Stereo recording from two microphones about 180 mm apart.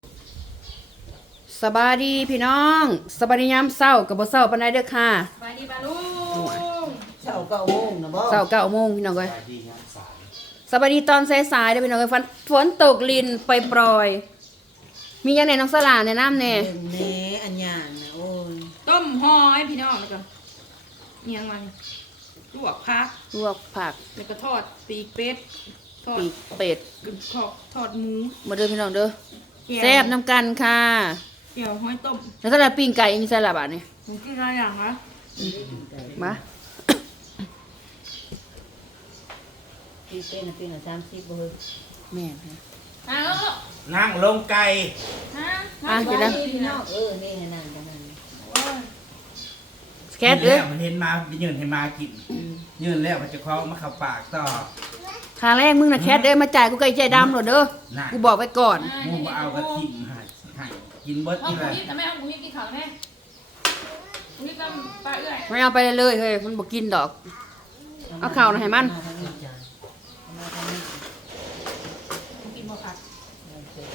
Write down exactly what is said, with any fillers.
สบายดีพี่น้องสบายดียามเช้ากับบ่เช้าปานใดเด้อค่ะสบายดีป่ะลุงเช้าเก้าโมงนะบ่เช้าเก้าโมงพี่น้องเอ้ยสบายดีตอนสายๆเด้อพี่น้องเอ้ยฝนตกลินไปปล่อยมียังไงน้องสลาแนะนำแน่แหน่อันหยังนะโอ้ยต้มหอยพี่น้องแล้วก็เอียงมันลวกผักลวกผักแล้วก็ทอดปีกเป็ดทอดปีกเป็ดทอดทอดหมูมาเด้อพี่น้องเด้อแซ่บน้ำกันค่ะเกี่ยวหอยต้มแล้วสลัดปิ้งไก่มีสลัดบาทนี่ผมกินอะไรอย่างนะมาปีกเป็ดนะปีกละสามสิบเลยแม่ค่ะนั่งลงไก่อ่ะเดี๋ยวนะเออนี่ให้นั่งกันนั่งแคทเอ้ยมันเห็นมายืนให้มากินยืนแล้วมันจะคล้องมาเข้าปากต่อครั้งแรกมึงนะแคทเอ้ยมาจ่ายกูไก่ใจดำหรอเด้อกูบอกไว้ก่อนมึงมาเอากระถิ่นให้กินเบิร์ดกินอะไรแต่แม่เอากูกินข้าวแม่กูกินกับปลาเอื้อยไม่เอาไปเลยเฮ้ยมันบอกกินดอกเอาข้าวหน่อยให้มัน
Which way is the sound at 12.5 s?
10° left (ahead or behind).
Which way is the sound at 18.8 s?
50° left (ahead or behind).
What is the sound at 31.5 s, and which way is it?
Speech, 60° left (ahead or behind).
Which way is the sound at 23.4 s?
5° left (ahead or behind).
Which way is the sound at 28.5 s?
Centre (ahead or behind).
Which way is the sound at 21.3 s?
50° left (ahead or behind).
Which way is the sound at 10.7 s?
5° right (ahead or behind).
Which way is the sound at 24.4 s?
45° left (ahead or behind).